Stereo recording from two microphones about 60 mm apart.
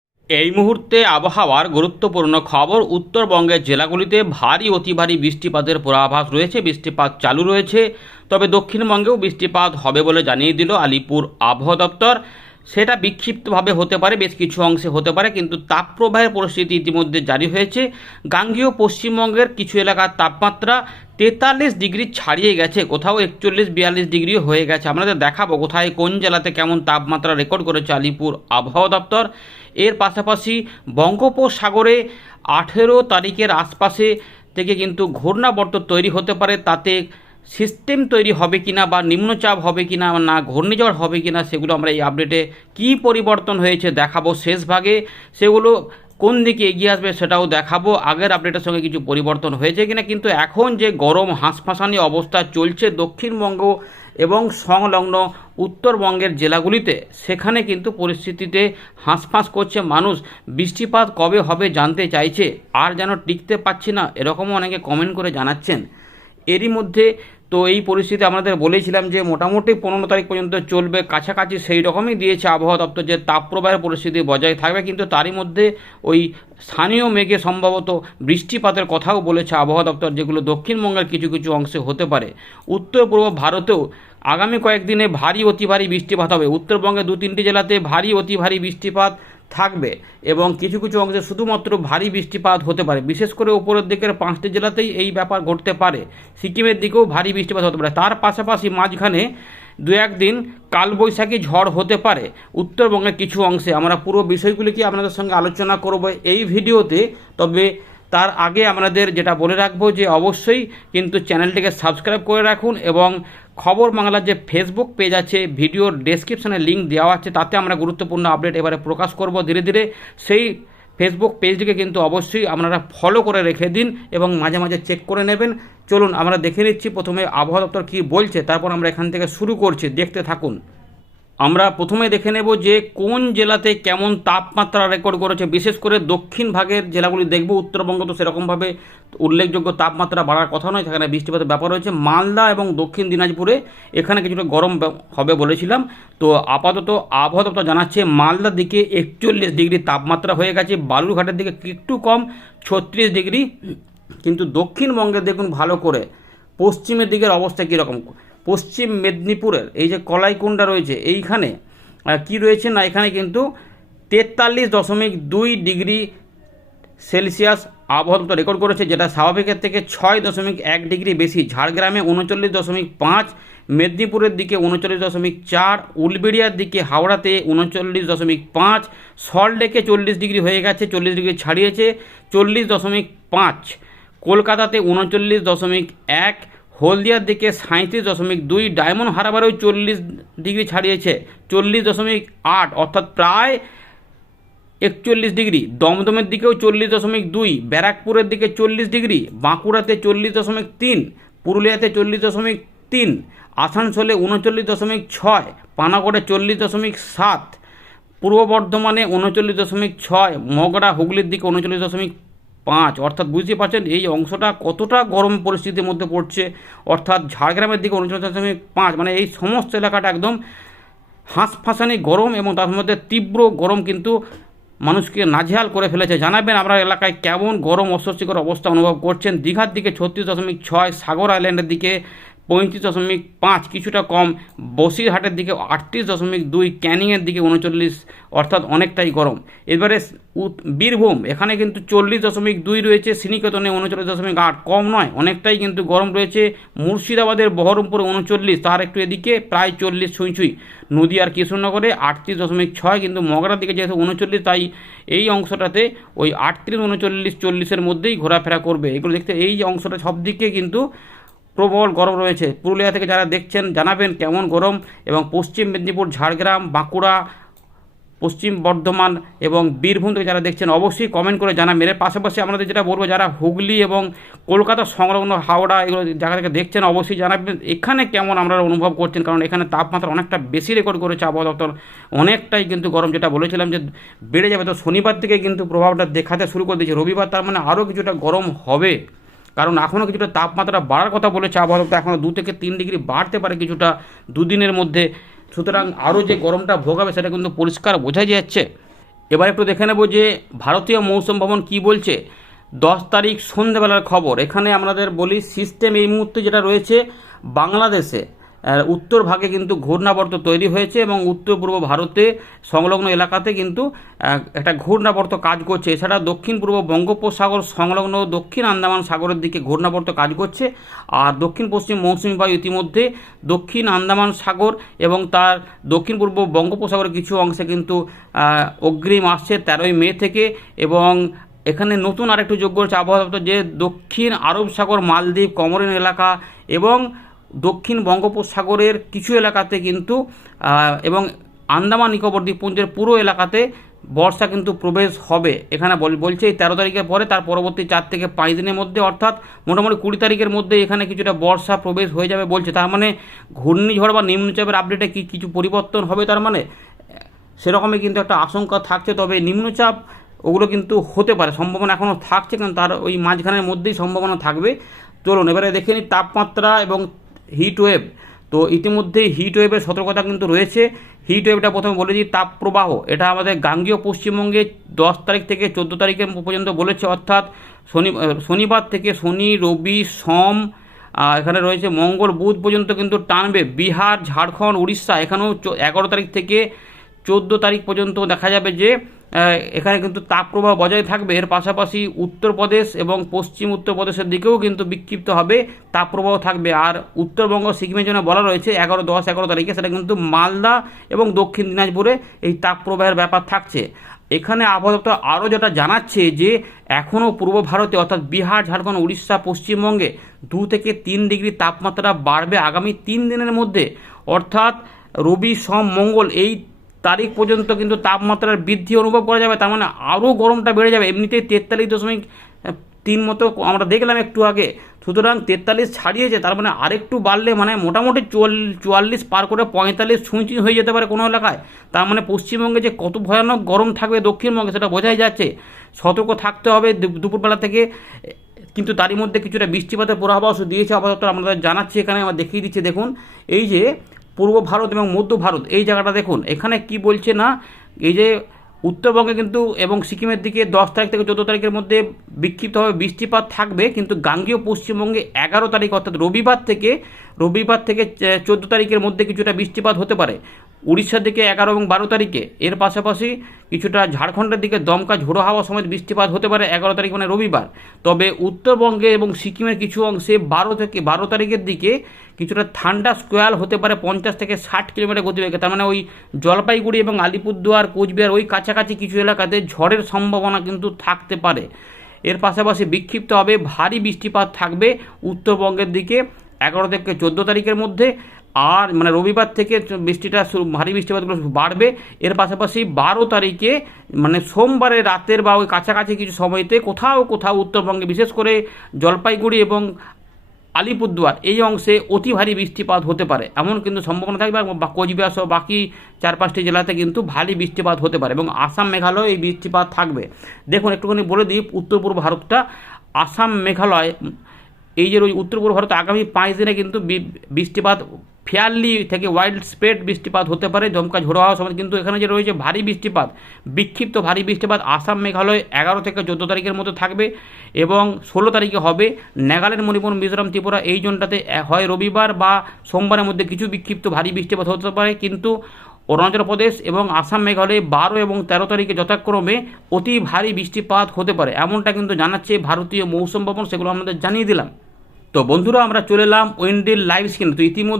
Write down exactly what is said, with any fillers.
এই মুহূর্তে আবহাওয়ার গুরুত্বপূর্ণ খবর। উত্তরবঙ্গের জেলাগুলিতে ভারী অতি ভারী বৃষ্টিপাতের পূর্বাভাস রয়েছে, বৃষ্টিপাত চালু রয়েছে। তবে দক্ষিণবঙ্গেও বৃষ্টিপাত হবে বলে জানিয়ে দিল আলিপুর আবহাওয়া দপ্তর। সেটা বিক্ষিপ্তভাবে হতে পারে, বেশ কিছু অংশে হতে পারে, কিন্তু তাপপ্রবাহের পরিস্থিতি ইতিমধ্যে জারি হয়েছে। গাঙ্গেয় পশ্চিমবঙ্গের কিছু এলাকার তাপমাত্রা তেতাল্লিশ ডিগ্রি ছাড়িয়ে গেছে, কোথাও একচল্লিশ বিয়াল্লিশ ডিগ্রি হয়ে গেছে। আপনাদের দেখাবো কোথায় কোন জেলাতে কেমন তাপমাত্রা রেকর্ড করেছে আলিপুর আবহাওয়া দপ্তর। এর পাশাপাশি বঙ্গোপসাগরে আঠেরো তারিখের আশপাশে থেকে কিন্তু ঘূর্ণাবর্ত তৈরি হতে পারে, তাতে সিস্টেম তৈরি হবে কিনা বা নিম্নচাপ হবে কিনা না ঘূর্ণিঝড় হবে কিনা সেগুলো আমরা এই আপডেটে কি পরিবর্তন হয়েছে দেখাবো শেষ ভাগে। সেগুলো কোন দিকে এগিয়ে আসবে সেটাও দেখাবো। আগের আপডেটের সঙ্গে কিছু পরিবর্তন হয়েছে কিনা। কিন্তু এখন যে গরম হাঁসফাঁসানি অবস্থা চলছে দক্ষিণবঙ্গ এবং সংলগ্ন উত্তরবঙ্গের জেলাগুলিতে, সেখানে কিন্তু পরিস্থিতিতে হাঁসফাঁস করছে মানুষ। বৃষ্টিপাত কবে হবে জানতে চাইছে, আর যেন টিকতে পারছি না এরকমও অনেকে কমেন্ট করে জানাচ্ছেন। এরই মধ্যে তো এই পরিস্থিতি আমাদের বলেছিলাম যে মোটামুটি পনেরো তারিখ পর্যন্ত চলবে, কাছাকাছি সেই রকমই দিয়েছে আবহাওয়া দপ্তর যে তাপপ্রবাহের পরিস্থিতি বজায় থাকবে। কিন্তু তারই মধ্যে ওই স্থানীয় মেঘে সম্ভবত বৃষ্টিপাতের কথাও বলেছে আবহাওয়া দপ্তর, যেগুলো দক্ষিণবঙ্গের কিছু কিছু অংশে হতে পারে। উত্তর পূর্ব ভারতেও আগামী কয়েকদিনে ভারী অতি ভারী বৃষ্টিপাত হবে। উত্তরবঙ্গে দু তিনটি জেলাতে ভারী অতি ভারী বৃষ্টিপাত থাকবে এবং কিছু কিছু অংশে শুধুমাত্র ভারী বৃষ্টিপাত হতে পারে। বিশেষ করে উপরের দিকের পাঁচটি জেলাতেই এই ব্যাপার ঘটতে পারে, সিকিমের দিকেও ভারী বৃষ্টিপাত হতে পারে। তার পাশাপাশি মাঝখানে দু একদিন কালবৈশাখী ঝড় হতে পারে উত্তরবঙ্গের কিছু অংশে। আমরা পুরো বিষয়গুলি কি আপনাদের সঙ্গে আলোচনা করব এই ভিডিওতে। তবে তার আগে আপনাদের যেটা বলে রাখবো যে অবশ্যই কিন্তু চ্যানেলটিকে সাবস্ক্রাইব করে রাখুন এবং খবর বাংলার যে ফেসবুক পেজ আছে, ভিডিওর ডেসক্রিপশানে লিঙ্ক দেওয়া আছে, তাতে আমরা গুরুত্বপূর্ণ আপডেট এবারে প্রকাশ করব ধীরে ধীরে। সেই ফেসবুক পেজটিকে কিন্তু অবশ্যই আপনারা ফলো করে রেখে দিন এবং মাঝে মাঝে চেক করে নেবেন। চলুন আমরা দেখে নিচ্ছি প্রথমে আবহাওয়া দপ্তর কী বলছে, তারপর আমরা এখান থেকে শুরু করছি, দেখতে থাকুন। আমরা প্রথমে দেখে নেব যে কোন জেলাতে কেমন তাপমাত্রা রেকর্ড করেছে। বিশেষ করে দক্ষিণ ভাগের জেলাগুলি দেখব। উত্তরবঙ্গ তো সেরকমভাবে উল্লেখযোগ্য তাপমাত্রা বাড়ার কথা নয়, সেখানে বৃষ্টিপাতের ব্যাপার রয়েছে। মালদা এবং দক্ষিণ দিনাজপুরে এখানে কিছুটা গরম হবে বলেছিলাম। তো আপাতত আবহাওয়া দপ্তর জানাচ্ছে মালদার দিকে একচল্লিশ ডিগ্রি তাপমাত্রা হয়ে গেছে, বালুরঘাটের দিকে একটু কম ছত্রিশ ডিগ্রি। কিন্তু দক্ষিণবঙ্গে দেখুন ভালো করে পশ্চিমের দিকের অবস্থা কীরকম। পশ্চিম মেদিনীপুরের এই যে কলাইকুণ্ডা রয়েছে, এইখানে কি রয়েছে না, এখানে কিন্তু তেতাল্লিশ দশমিক দুই ডিগ্রি সেলসিয়াস আবহাওয়া রেকর্ড করেছে, যেটা স্বাভাবিকের থেকে ছয় দশমিক এক ডিগ্রি বেশি। ঝাড়গ্রামে উনচল্লিশ দশমিক পাঁচ, মেদিনীপুরের দিকে উনচল্লিশ দশমিক চার, উলবেড়িয়ার দিকে হাওড়াতে উনচল্লিশ দশমিক পাঁচ, সল্টলেকে চল্লিশ ডিগ্রি হয়ে গেছে, চল্লিশ ডিগ্রি ছাড়িয়েছে, চল্লিশ দশমিক পাঁচ, কলকাতাতে উনচল্লিশ দশমিক এক, হলদিয়ার দিকে সাঁত্রিশ দশমিক দুই, ডায়মন্ড হারবারেও চল্লিশ ডিগ্রি ছাড়িয়েছে, চল্লিশ দশমিক আট, অর্থাৎ প্রায় একচল্লিশ ডিগ্রি। দমদমের দিকেও চল্লিশ দশমিক দুই, ব্যারাকপুরের দিকে চল্লিশ ডিগ্রি, বাঁকুড়াতে চল্লিশ দশমিক তিন, পুরুলিয়াতে চল্লিশ দশমিক তিন, আসানসোলে উনচল্লিশ দশমিক ছয়, পানাগড়ে চল্লিশ দশমিক সাত, পূর্ব বর্ধমানে উনচল্লিশ দশমিক ছয়, মগরা হুগলির দিকে উনচল্লিশ দশমিক পাঁচ। অর্থাৎ বুঝতে পারছেন এই অংশটা কতটা গরম পরিস্থিতির মধ্যে পড়ছে। অর্থাৎ ঝাড়গ্রামের দিকে উনচল্লিশ দশমিক পাঁচ, মানে এই সমস্ত এলাকাটা একদম হাঁসফাঁসানি গরম এবং তার মধ্যে তীব্র গরম কিন্তু মানুষকে নাজেহাল করে ফেলেছে। জানাবেন আপনার এলাকায় কেমন গরম অস্বস্তিকর অবস্থা অনুভব করছেন। দীঘার দিকে ছত্রিশ দশমিক ছয়, সাগর আইল্যান্ডের দিকে পঁয়ত্রিশ দশমিক পাঁচ, কিছুটা কম, বসিরহাটের দিকে আটত্রিশ দশমিক দুই, ক্যানিংয়ের দিকে উনচল্লিশ, অর্থাৎ অনেকটাই গরম। এবারে বীরভূম, এখানে কিন্তু চল্লিশ দশমিক দুই রয়েছে, শ্রীনিকেতনে উনচল্লিশ দশমিক আট, কম নয়, অনেকটাই কিন্তু গরম রয়েছে। মুর্শিদাবাদের বহরমপুরে উনচল্লিশ, তার একটু এদিকে প্রায় চল্লিশ ছুঁই ছুঁই। নদীয়ার কৃষ্ণনগরে আটত্রিশ দশমিক ছয়, কিন্তু মগরার দিকে যেহেতু উনচল্লিশ, তাই এই অংশটাতে ওই আটত্রিশ উনচল্লিশ চল্লিশের মধ্যেই ঘোরাফেরা করবে। এগুলো দেখতে এই অংশটা সব দিকে কিন্তু প্রবল গরম রয়েছে। পুরুলিয়া থেকে যারা দেখছেন জানাবেন কেমন গরম। এবং পশ্চিম মেদিনীপুর, ঝাড়গ্রাম, বাঁকুড়া, পশ্চিম বর্ধমান এবং বীরভূম থেকে যারা দেখছেন অবশ্যই কমেন্ট করে জানাবেন। এর পাশাপাশি আমাদের যেটা বলবো, যারা হুগলি এবং কলকাতা সংলগ্ন হাওড়া এগুলো জায়গা থেকে দেখছেন অবশ্যই জানাবেন এখানে কেমন আপনারা অনুভব করছেন, কারণ এখানে তাপমাত্রা অনেকটা বেশি রেকর্ড করেছে আবহাওয়া দপ্তর। অনেকটাই কিন্তু গরম, যেটা বলেছিলাম যে বেড়ে যাবে। তো শনিবার থেকে কিন্তু প্রভাবটা দেখাতে শুরু করে দিয়েছে, রবিবার তার মানে আরও কিছুটা গরম হবে। কারণ এখনও কিছুটা তাপমাত্রা বাড়ার কথা বলেছে আবহাওয়া দপ্তর, এখনও দু থেকে তিন ডিগ্রি বাড়তে পারে কিছুটা দুদিনের মধ্যে। সুতরাং আরও যে গরমটা ভোগাবে সেটা কিন্তু পরিষ্কার বোঝাই যাচ্ছে। এবার একটু দেখে নেব যে ভারতীয় মৌসুম ভবন কী বলছে। দশ তারিখ সন্ধ্যেবেলার খবর, এখানে আমাদের বলি সিস্টেম এই মুহূর্তে যেটা রয়েছে বাংলাদেশে উত্তর ভাগে কিন্তু ঘূর্ণাবর্ত তৈরি হয়েছে এবং উত্তর পূর্ব ভারতে সংলগ্ন এলাকাতে কিন্তু একটা ঘূর্ণাবর্ত কাজ করছে। এছাড়া দক্ষিণ পূর্ব বঙ্গোপসাগর সংলগ্ন দক্ষিণ আন্দামান সাগরের দিকে ঘূর্ণাবর্ত কাজ করছে। আর দক্ষিণ পশ্চিম মৌসুমী বায়ু ইতিমধ্যে দক্ষিণ আন্দামান সাগর এবং তার দক্ষিণ পূর্ব বঙ্গোপসাগরের কিছু অংশে কিন্তু অগ্রিম আসছে তেরোই মে থেকে। এবং এখানে নতুন আরেকটু যোগ করেছে আবহাওয়া দপ্তর যে দক্ষিণ আরব সাগর, মালদ্বীপ, কমোরিন এলাকা এবং দক্ষিণ বঙ্গোপসাগরের কিছু এলাকাতে কিন্তু এবং আন্দামান নিকোবর দ্বীপপুঞ্জের পুরো এলাকাতে বর্ষা কিন্তু প্রবেশ হবে। এখানে বলছে এই তেরো তারিখের পরে তার পরবর্তী চার থেকে পাঁচ দিনের মধ্যে অর্থাৎ মোটামুটি কুড়ি তারিখের মধ্যে এখানে কিছুটা বর্ষা প্রবেশ হয়ে যাবে বলছে। তার মানে ঘূর্ণিঝড় বা নিম্নচাপের আপডেটে কি কিছু পরিবর্তন হবে, তার মানে সেরকমই কিন্তু একটা আশঙ্কা থাকছে। তবে নিম্নচাপ ওগুলো কিন্তু হতে পারে, সম্ভাবনা এখনও থাকছে, কারণ তার ওই মাঝখানের মধ্যেই সম্ভাবনা থাকবে। চলুন এবারে দেখে নিই তাপমাত্রা এবং হিট ওয়েভ। তো ইতিমধ্যে হিট ওয়েভের সতর্কতা কিন্তু রয়েছে। হিট ওয়েভটা প্রথমে বলে দিই, তাপপ্রবাহ এটা আমাদের গাঙ্গীয় পশ্চিমবঙ্গে দশ তারিখ থেকে চোদ্দো তারিখের পর্যন্ত বলেছে, অর্থাৎ শনি শনিবার থেকে শনি, রবি, সোম, এখানে রয়েছে মঙ্গল, বুধ পর্যন্ত কিন্তু টানবে। বিহার, ঝাড়খণ্ড, উড়িষ্যা এখানেও এগারো তারিখ থেকে চোদ্দো তারিখ পর্যন্ত দেখা যাবে যে এখানে কিন্তু তাপপ্রবাহ বজায় থাকবে। এর পাশাপাশি উত্তরপ্রদেশ এবং পশ্চিম উত্তরপ্রদেশের দিকেও কিন্তু বিক্ষিপ্ত হবে তাপপ্রবাহ থাকবে। আর উত্তরবঙ্গ সিকিমের জন্য বলা রয়েছে এগারো দশ এগারো তারিখে, সেটা কিন্তু মালদা এবং দক্ষিণ দিনাজপুরে এই তাপপ্রবাহের ব্যাপার থাকছে। এখানে আবহাওয়া দপ্তর আরও যেটা জানাচ্ছে যে এখনও পূর্ব ভারতে অর্থাৎ বিহার, ঝাড়খণ্ড, উড়িষ্যা, পশ্চিমবঙ্গে দু থেকে তিন ডিগ্রি তাপমাত্রা বাড়বে আগামী তিন দিনের মধ্যে, অর্থাৎ রবি, সোম, মঙ্গল এই তারিখ পর্যন্ত কিন্তু তাপমাত্রার বৃদ্ধি অনুভব করা যাবে। তার মানে আরও গরমটা বেড়ে যাবে। এমনিতেই তেতাল্লিশ দশমিক তিন মতো আমরা দেখলাম একটু আগে, সুতরাং তেতাল্লিশ ছাড়িয়েছে, তার মানে আরেকটু বাড়লে মানে মোটামুটি চুয়াল্লিশ পার করে পঁয়তাল্লিশ ছুঁচি হয়ে যেতে পারে কোনো এলাকায়। তার মানে পশ্চিমবঙ্গে যে কত ভয়ানক গরম থাকবে দক্ষিণবঙ্গে সেটা বোঝাই যাচ্ছে। সতর্ক থাকতে হবে দুপুরবেলা থেকে। কিন্তু তারই মধ্যে কিছুটা বৃষ্টিপাতের পূর্বাভাস দিয়েছে আবহাওয়া দপ্তর, আমাদের জানাচ্ছে। এখানে আমরা দেখিয়ে দিচ্ছি, দেখুন এই যে পূর্ব ভারত এবং মধ্য ভারত এই জায়গাটা দেখুন, এখানে কি বলছে না, এই যে উত্তরবঙ্গে কিন্তু এবং সিকিমের দিকে দশ তারিখ থেকে চোদ্দো তারিখের মধ্যে বিক্ষিপ্তভাবে বৃষ্টিপাত থাকবে, কিন্তু গাঙ্গীয় পশ্চিমবঙ্গে এগারো তারিখ অর্থাৎ রবিবার থেকে রবিবার থেকে চোদ্দো তারিখের মধ্যে কিছুটা বৃষ্টিপাত হতে পারে। উড়িষ্যার দিকে এগারো এবং বারো তারিখে, এর পাশাপাশি কিছুটা ঝাড়খণ্ডের দিকে দমকা ঝোড়ো হাওয়া সমেত বৃষ্টিপাত হতে পারে এগারো তারিখ মানে রবিবার। তবে উত্তরবঙ্গে এবং সিকিমের কিছু অংশে বারো থেকে বারো তারিখের দিকে কিছুটা ঠান্ডা স্কোয়াল হতে পারে পঞ্চাশ থেকে ষাট কিলোমিটার গতিবেগে। তার মানে ওই জলপাইগুড়ি এবং আলিপুরদুয়ার, কোচবিহার ওই কাছাকাছি কিছু এলাকাতে ঝড়ের সম্ভাবনা কিন্তু থাকতে পারে। এর পাশাপাশি বিক্ষিপ্ত হবে ভারী বৃষ্টিপাত থাকবে উত্তরবঙ্গের দিকে এগারো থেকে চোদ্দো তারিখের মধ্যে। আর মানে রবিবার থেকে বৃষ্টিটা ভারী বৃষ্টিপাতগুলো বাড়বে। এর পাশাপাশি বারো তারিখে মানে সোমবারে রাতের বা ওই কাছাকাছি কিছু সময়তে কোথাও কোথাও উত্তরবঙ্গে বিশেষ করে জলপাইগুড়ি এবং আলিপুরদুয়ার এই অংশে অতি ভারী বৃষ্টিপাত হতে পারে, এমন কিন্তু সম্ভাবনা থাকবে। বা কোচবিহার সহ বাকি চার পাঁচটি জেলাতে কিন্তু ভারী বৃষ্টিপাত হতে পারে এবং আসাম, মেঘালয় এই বৃষ্টিপাত থাকবে। দেখুন একটুখানি বলে দিই উত্তর পূর্ব ভারতটা, আসাম, মেঘালয় এই যে উত্তর পূর্ব ভারতে আগামী পাঁচ দিনে কিন্তু বৃষ্টিপাত ফেয়ারলি থেকে ওয়াইল্ড স্প্রেড বৃষ্টিপাত হতে পারে, দমকা ঝোড়ো হাওয়া সমেত। কিন্তু এখানে যে রয়েছে ভারী বৃষ্টিপাত, বিক্ষিপ্ত ভারী বৃষ্টিপাত আসাম, মেঘালয় এগারো থেকে চোদ্দো তারিখের মতো থাকবে এবং ষোলো তারিখে হবে। নাগাল্যান্ড, মণিপুর, মিজোরাম, ত্রিপুরা এই জোনটাতে হয় রবিবার বা সোমবারের মধ্যে কিছু বিক্ষিপ্ত ভারী বৃষ্টিপাত হতে পারে, কিন্তু অরুণাচল প্রদেশ এবং আসাম, মেঘালয়ে বারো এবং তেরো তারিখে যথাক্রমে অতি ভারী বৃষ্টিপাত হতে পারে, এমনটা কিন্তু জানাচ্ছে ভারতীয় মৌসুম ভবন। সেগুলো আমাদের জানিয়ে দিলাম। তো বন্ধুরা আমরা চলে এলাম উইন্ডির লাইভ স্ক্রিন। তো ইতিমধ্যে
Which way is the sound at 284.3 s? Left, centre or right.
Left.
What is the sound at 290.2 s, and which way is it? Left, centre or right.
Speech, left.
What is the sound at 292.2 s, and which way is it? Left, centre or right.
Speech, left.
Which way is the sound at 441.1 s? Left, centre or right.
Left.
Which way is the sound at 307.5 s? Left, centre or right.
Left.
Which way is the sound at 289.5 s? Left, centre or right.
Left.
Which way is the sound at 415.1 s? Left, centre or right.
Left.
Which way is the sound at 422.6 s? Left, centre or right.
Left.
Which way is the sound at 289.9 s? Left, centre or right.
Left.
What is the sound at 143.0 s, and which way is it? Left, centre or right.
A man's voice, left.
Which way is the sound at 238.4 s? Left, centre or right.
Left.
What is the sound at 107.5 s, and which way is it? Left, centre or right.
Speech, left.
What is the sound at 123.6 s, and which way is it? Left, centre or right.
A man's voice, left.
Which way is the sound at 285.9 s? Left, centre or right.
Left.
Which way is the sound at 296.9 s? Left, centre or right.
Left.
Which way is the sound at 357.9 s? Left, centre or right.
Left.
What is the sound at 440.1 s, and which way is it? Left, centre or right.
Speech, left.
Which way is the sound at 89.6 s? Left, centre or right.
Left.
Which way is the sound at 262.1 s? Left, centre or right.
Left.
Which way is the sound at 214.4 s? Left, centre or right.
Left.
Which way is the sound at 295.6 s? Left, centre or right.
Left.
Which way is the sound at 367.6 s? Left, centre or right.
Left.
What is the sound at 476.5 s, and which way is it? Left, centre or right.
Speech, left.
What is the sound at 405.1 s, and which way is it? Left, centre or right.
Speech, left.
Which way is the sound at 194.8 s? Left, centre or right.
Left.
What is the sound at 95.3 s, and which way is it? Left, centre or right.
Speech, left.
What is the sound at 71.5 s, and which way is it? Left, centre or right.
A man's voice, left.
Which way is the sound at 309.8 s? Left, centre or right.
Left.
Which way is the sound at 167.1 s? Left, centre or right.
Left.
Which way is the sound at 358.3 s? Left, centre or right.
Left.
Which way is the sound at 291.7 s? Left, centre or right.
Left.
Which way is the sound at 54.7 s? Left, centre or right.
Left.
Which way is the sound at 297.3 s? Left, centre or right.
Left.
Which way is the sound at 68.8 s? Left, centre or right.
Left.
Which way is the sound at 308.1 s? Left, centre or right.
Left.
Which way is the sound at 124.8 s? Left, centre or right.
Left.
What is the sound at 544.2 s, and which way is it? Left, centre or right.
Speech, left.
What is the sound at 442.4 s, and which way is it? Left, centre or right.
Speech, left.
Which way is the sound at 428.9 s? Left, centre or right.
Left.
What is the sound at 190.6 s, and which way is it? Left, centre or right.
A man's voice, left.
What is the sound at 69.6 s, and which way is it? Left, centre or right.
Speech, left.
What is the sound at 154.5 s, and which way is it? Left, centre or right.
Speech, left.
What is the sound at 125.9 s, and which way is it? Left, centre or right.
A man's voice, left.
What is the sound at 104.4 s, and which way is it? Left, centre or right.
A man's voice, left.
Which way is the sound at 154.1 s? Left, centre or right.
Left.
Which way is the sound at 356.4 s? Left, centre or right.
Left.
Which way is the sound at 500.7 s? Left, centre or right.
Left.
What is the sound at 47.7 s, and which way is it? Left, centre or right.
Speech, centre.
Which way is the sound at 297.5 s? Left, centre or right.
Centre.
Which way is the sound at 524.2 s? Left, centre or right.
Left.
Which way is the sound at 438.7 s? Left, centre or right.
Centre.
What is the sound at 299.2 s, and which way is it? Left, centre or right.
A man's voice, left.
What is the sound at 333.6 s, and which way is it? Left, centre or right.
Speech, left.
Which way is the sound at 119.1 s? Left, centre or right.
Left.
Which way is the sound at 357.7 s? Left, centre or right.
Left.